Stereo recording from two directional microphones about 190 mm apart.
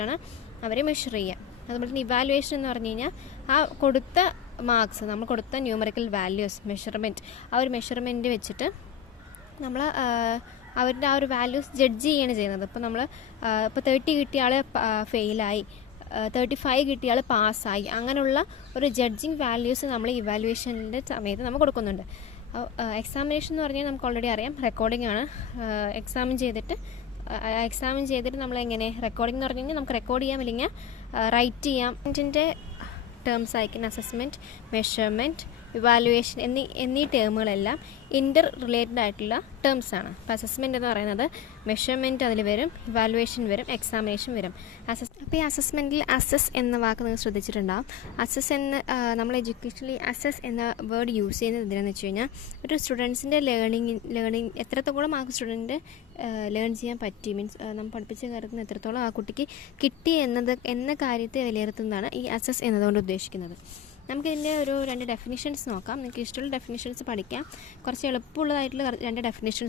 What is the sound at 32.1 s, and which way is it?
A woman's voice, 60° left (ahead or behind).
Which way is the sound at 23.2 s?
35° left (ahead or behind).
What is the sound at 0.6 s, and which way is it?
A woman's voice, 40° left (ahead or behind).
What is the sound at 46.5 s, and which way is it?
A woman's voice, 60° left (ahead or behind).